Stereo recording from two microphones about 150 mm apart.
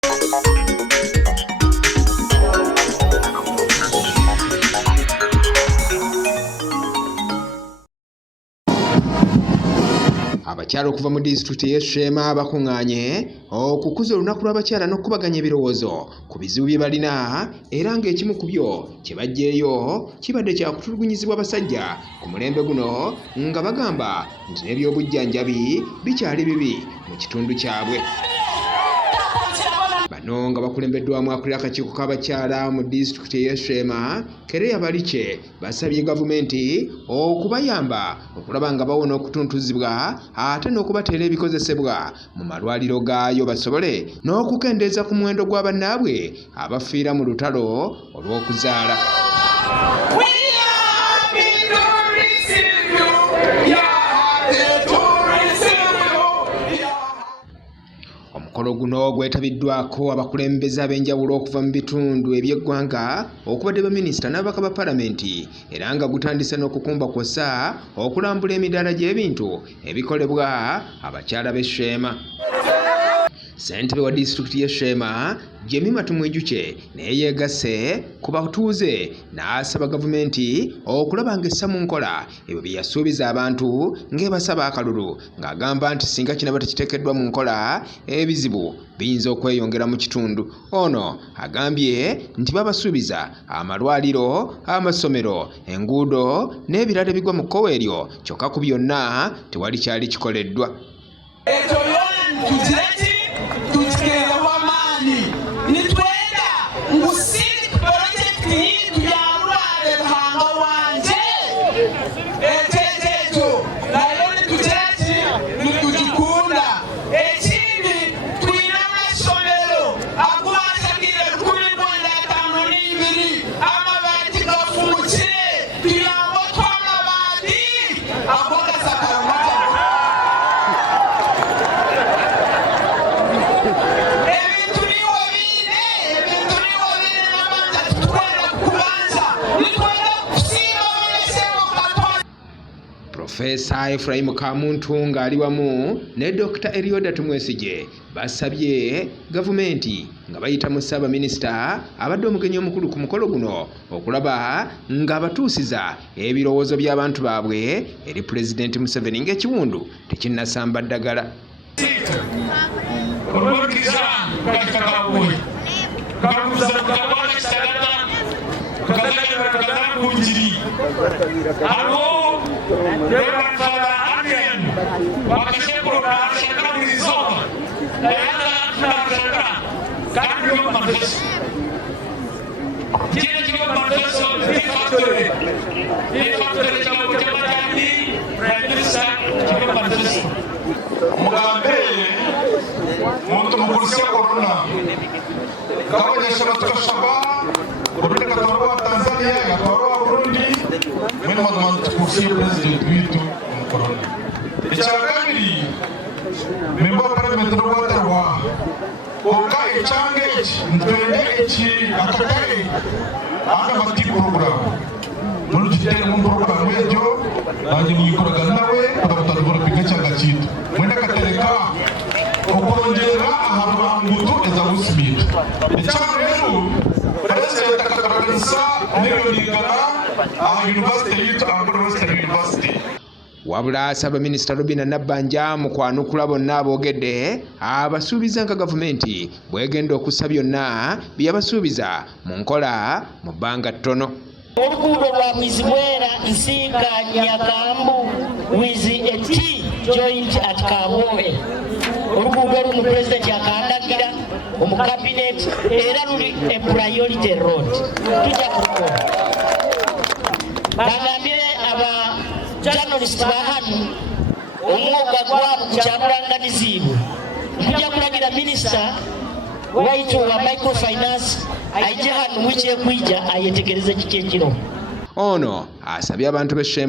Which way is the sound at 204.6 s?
25° left (ahead or behind).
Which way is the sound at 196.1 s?
25° left (ahead or behind).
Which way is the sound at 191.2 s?
25° left (ahead or behind).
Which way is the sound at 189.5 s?
20° left (ahead or behind).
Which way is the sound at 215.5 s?
30° left (ahead or behind).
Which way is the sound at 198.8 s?
25° left (ahead or behind).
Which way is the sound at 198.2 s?
25° left (ahead or behind).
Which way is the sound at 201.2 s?
30° left (ahead or behind).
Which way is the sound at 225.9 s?
20° left (ahead or behind).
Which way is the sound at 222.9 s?
25° left (ahead or behind).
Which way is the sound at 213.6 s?
25° left (ahead or behind).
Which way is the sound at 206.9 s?
20° left (ahead or behind).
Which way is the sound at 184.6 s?
15° left (ahead or behind).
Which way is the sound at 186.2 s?
20° left (ahead or behind).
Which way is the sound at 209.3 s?
25° left (ahead or behind).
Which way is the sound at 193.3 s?
25° left (ahead or behind).